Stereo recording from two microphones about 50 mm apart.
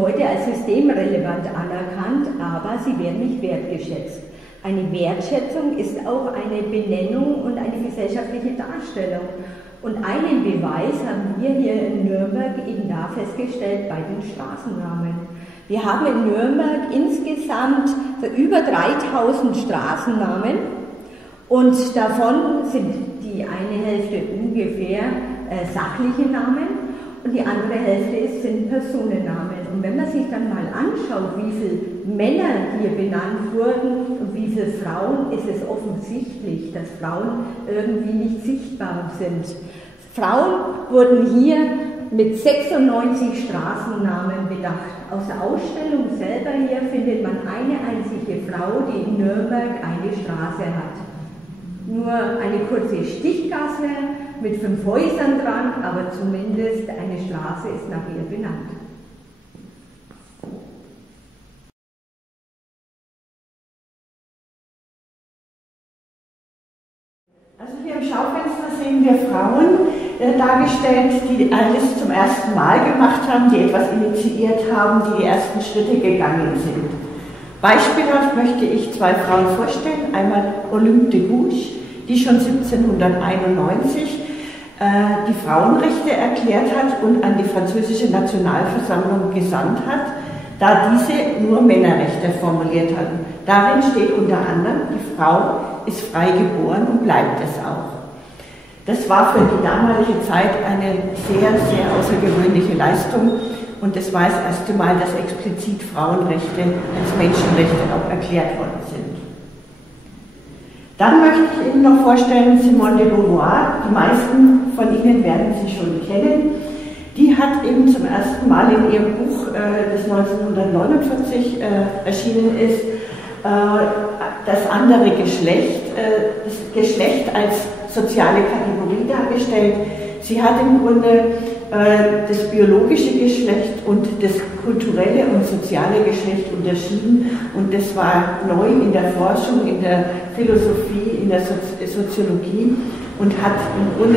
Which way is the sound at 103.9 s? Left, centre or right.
Centre.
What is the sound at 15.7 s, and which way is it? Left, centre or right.
A woman's voice, centre.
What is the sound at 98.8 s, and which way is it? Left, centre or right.
A woman's voice, centre.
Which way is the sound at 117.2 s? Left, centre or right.
Left.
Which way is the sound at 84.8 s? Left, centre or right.
Centre.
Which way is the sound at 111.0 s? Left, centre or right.
Centre.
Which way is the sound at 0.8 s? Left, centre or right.
Centre.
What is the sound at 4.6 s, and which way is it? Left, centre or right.
A woman's voice, centre.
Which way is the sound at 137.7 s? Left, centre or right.
Left.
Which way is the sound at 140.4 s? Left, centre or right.
Left.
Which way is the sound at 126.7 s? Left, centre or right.
Left.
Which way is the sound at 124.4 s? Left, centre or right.
Left.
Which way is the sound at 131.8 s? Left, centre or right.
Left.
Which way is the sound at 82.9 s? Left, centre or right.
Centre.